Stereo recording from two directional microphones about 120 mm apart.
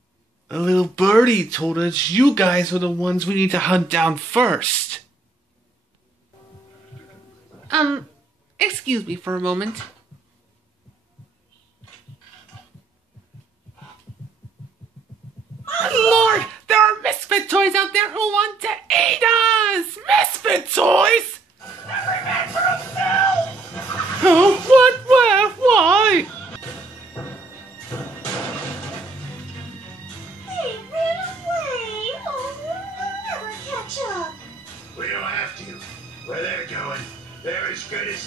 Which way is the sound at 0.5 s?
15° left (ahead or behind).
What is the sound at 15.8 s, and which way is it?
Speech, 5° left (ahead or behind).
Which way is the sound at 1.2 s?
25° left (ahead or behind).